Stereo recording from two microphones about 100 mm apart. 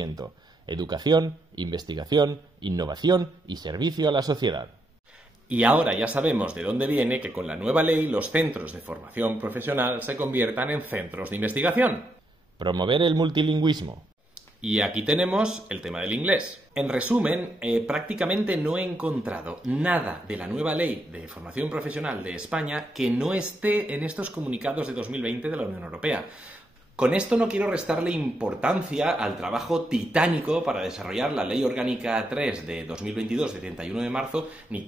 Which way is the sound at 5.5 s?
15° right (ahead or behind).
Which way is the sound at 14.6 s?
10° right (ahead or behind).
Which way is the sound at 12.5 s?
50° right (ahead or behind).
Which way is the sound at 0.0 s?
40° right (ahead or behind).